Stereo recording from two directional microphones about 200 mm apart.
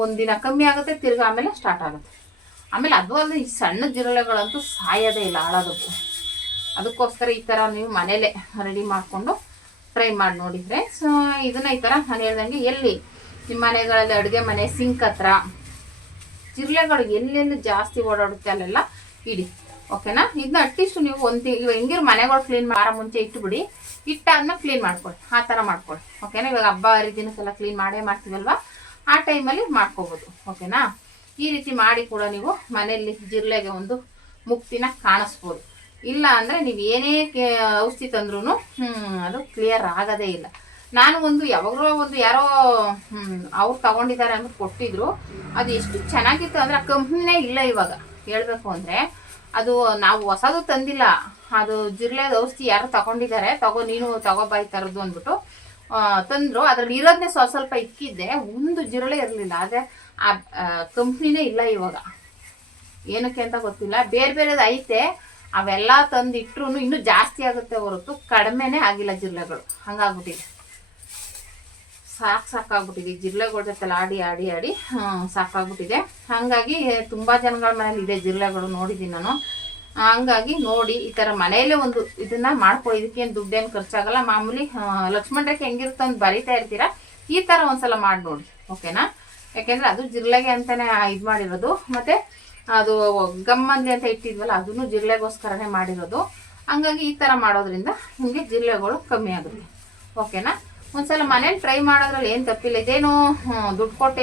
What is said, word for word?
ಒಂದಿನ ಕಮ್ಮಿ ಆಗುತ್ತೆ, ತಿರ್ಗಿ ಆಮೇಲೆ ಸ್ಟಾರ್ಟ್ ಆಗುತ್ತೆ. ಆಮೇಲೆ ಅದು ಅಲ್ಲದೆ ಈ ಸಣ್ಣ ಜಿರಳೆಗಳಂತೂ ಸಾಯೋದೇ ಇಲ್ಲ ಹಾಳೋದಕ್ಕೂ. ಅದಕ್ಕೋಸ್ಕರ ಈ ಥರ ನೀವು ಮನೇಲೇ ರೆಡಿ ಮಾಡಿಕೊಂಡು ಟ್ರೈ ಮಾಡಿ ನೋಡಿ ಫ್ರೆಂಡ್ಸ್. ಇದನ್ನ ಈ ಥರ ನಾನು ಹೇಳ್ದಂಗೆ ಎಲ್ಲಿ ನಿಮ್ಮ ಮನೆಗಳಲ್ಲಿ ಅಡುಗೆ ಮನೆ ಸಿಂಕ್ ಹತ್ರ ಜಿರಳೆಗಳು ಎಲ್ಲೆಲ್ಲಿ ಜಾಸ್ತಿ ಓಡಾಡುತ್ತೆ ಅಲ್ಲೆಲ್ಲ ಇಡಿ, ಓಕೆನಾ. ಇದನ್ನ ಅಟ್ಲೀಸ್ಟ್ ನೀವು ಒಂದು ಇವಾಗ ಹೆಂಗಿರೋ ಮನೆಗಳು ಕ್ಲೀನ್ ವಾರ ಮುಂಚೆ ಇಟ್ಟುಬಿಡಿ, ಇಟ್ಟಾದ್ಮೇಲೆ ಕ್ಲೀನ್ ಮಾಡ್ಕೊಳ್ಳಿ, ಆ ಥರ ಮಾಡ್ಕೊಳ್ಳಿ, ಓಕೆನಾ. ಇವಾಗ ಹಬ್ಬ ಹರಿದಿನಕ್ಕೆಲ್ಲ ಕ್ಲೀನ್ ಮಾಡೇ ಮಾಡ್ತೀವಲ್ವ, ಆ ಟೈಮಲ್ಲಿ ಮಾಡ್ಕೋಬೋದು, ಓಕೆನಾ. ಈ ರೀತಿ ಮಾಡಿ ಕೂಡ ನೀವು ಮನೆಯಲ್ಲಿ ಜಿರಳೆಗೆ ಒಂದು ಮುಕ್ತಿನ ಕಾಣಿಸ್ಬೋದು. ಇಲ್ಲ ಅಂದರೆ ನೀವು ಏನೇ ಔಷಧಿ ತಂದ್ರೂ ಅದು ಕ್ಲಿಯರ್ ಆಗೋದೇ ಇಲ್ಲ. ನಾನು ಒಂದು ಯಾವಾಗಲೂ ಒಂದು ಯಾರೋ ಅವ್ರು ತಗೊಂಡಿದ್ದಾರೆ ಅಂದ್ಬಿಟ್ಟು ಕೊಟ್ಟಿದ್ರು, ಅದು ಎಷ್ಟು ಚೆನ್ನಾಗಿತ್ತು ಅಂದರೆ ಆ ಕಂಪ್ನಿನೇ ಇಲ್ಲ ಇವಾಗ ಹೇಳ್ಬೇಕು ಅಂದರೆ. ಅದು ನಾವು ಹೊಸದು ತಂದಿಲ್ಲ, ಅದು ಜಿರಳೆದ ಔಷಧಿ ಯಾರು ತಗೊಂಡಿದ್ದಾರೆ, ತಗೋ ನೀನು ತಗೋಬಾ ಈ ಥರದ್ದು ಅಂದ್ಬಿಟ್ಟು ತಂದರು. ಅದ್ರಲ್ಲಿ ಇರೋದನ್ನೇ ಸ್ವಲ್ಪ ಸ್ವಲ್ಪ ಇಕ್ಕಿದ್ದೆ, ಒಂದು ಜಿರಳೆ ಇರಲಿಲ್ಲ. ಆದರೆ ಆ ಕಂಪ್ನಿನೇ ಇಲ್ಲ ಇವಾಗ, ಏನಕ್ಕೆ ಅಂತ ಗೊತ್ತಿಲ್ಲ. ಬೇರೆ ಬೇರೆದು ಐತೆ, ಅವೆಲ್ಲ ತಂದಿಟ್ರು ಇನ್ನೂ ಜಾಸ್ತಿ ಆಗುತ್ತೆ ಹೊರತು ಕಡಿಮೆನೇ ಆಗಿಲ್ಲ ಜಿರಳೆಗಳು. ಹಂಗಾಗ್ಬಿಟ್ಟಿದೆ, ಸಾಕು ಸಾಕಾಗ್ಬಿಟ್ಟಿದೆ ಜಿರಳೆಗಳ ಜೊತೆಲ್ಲ ಆಡಿ ಆಡಿ ಆಡಿ ಸಾಕಾಗ್ಬಿಟ್ಟಿದೆ. ಹಾಗಾಗಿ ತುಂಬ ಜನಗಳ ಮನೇಲಿ ಇದೆ ಜಿರಳೆಗಳು, ನೋಡಿದ್ದೀನಿ ನಾನು. ಹಂಗಾಗಿ ನೋಡಿ ಈ ಥರ ಮನೆಯಲ್ಲೇ ಒಂದು ಇದನ್ನ ಮಾಡ್ಕೊಳ್ಳಿ. ಇದಕ್ಕೇನು ದುಡ್ಡೇನು ಖರ್ಚಾಗಲ್ಲ. ಮಾಮೂಲಿ ಲಕ್ಷ್ಮಣ ರೇಖೆ ಹೆಂಗಿರುತ್ತೆ ಅಂತ ಬರಿತಾ ಇರ್ತೀರಾ, ಈ ಥರ ಒಂದ್ಸಲ ಮಾಡಿ ನೋಡಿ, ಓಕೆನಾ. ಯಾಕೆಂದರೆ ಅದು ಜಿರಳೆಗೆ ಅಂತಲೇ ಇದು ಮಾಡಿರೋದು. ಮತ್ತು ಅದು ಗಮ್ಮಂದಿ ಅಂತ ಇಟ್ಟಿದ್ವಲ್ಲ, ಅದನ್ನು ಜಿರಳೆಗೋಸ್ಕರನೇ ಮಾಡಿರೋದು. ಹಂಗಾಗಿ ಈ ಥರ ಮಾಡೋದ್ರಿಂದ ನಿಮಗೆ ಜಿರಳೆಗಳು ಕಮ್ಮಿ ಆಗುತ್ತೆ, ಓಕೆನಾ. ಒಂದ್ಸಲ ಮನೇಲಿ ಟ್ರೈ ಮಾಡೋದ್ರಲ್ಲಿ ಏನು ತಪ್ಪಿಲ್ಲ. ಇದೇನು ದುಡ್ಡು ಕೊಟ್ಟು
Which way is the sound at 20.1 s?
15° left (ahead or behind).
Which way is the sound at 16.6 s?
15° left (ahead or behind).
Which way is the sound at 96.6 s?
15° left (ahead or behind).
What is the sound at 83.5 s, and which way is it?
A woman's voice, 10° left (ahead or behind).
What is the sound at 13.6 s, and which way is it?
A woman's voice, 15° left (ahead or behind).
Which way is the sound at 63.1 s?
15° left (ahead or behind).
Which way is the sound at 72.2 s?
15° left (ahead or behind).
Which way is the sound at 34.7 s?
15° left (ahead or behind).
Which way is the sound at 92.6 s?
10° left (ahead or behind).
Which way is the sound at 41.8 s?
15° left (ahead or behind).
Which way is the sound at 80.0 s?
15° left (ahead or behind).